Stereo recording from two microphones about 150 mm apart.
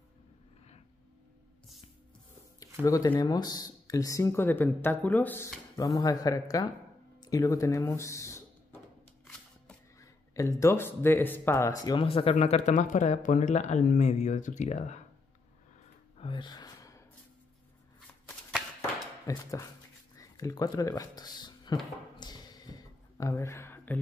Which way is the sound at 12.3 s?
50° left (ahead or behind).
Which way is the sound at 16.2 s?
30° left (ahead or behind).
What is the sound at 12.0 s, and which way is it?
Speech, 35° left (ahead or behind).